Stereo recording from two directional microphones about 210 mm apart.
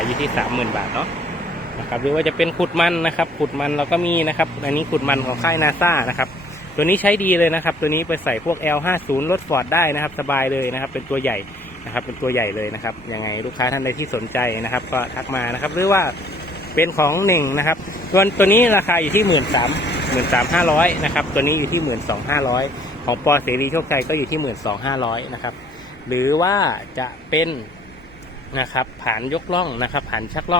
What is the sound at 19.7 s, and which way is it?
Speech, 55° left (ahead or behind).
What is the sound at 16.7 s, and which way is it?
Speech, 10° left (ahead or behind).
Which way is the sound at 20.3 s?
5° left (ahead or behind).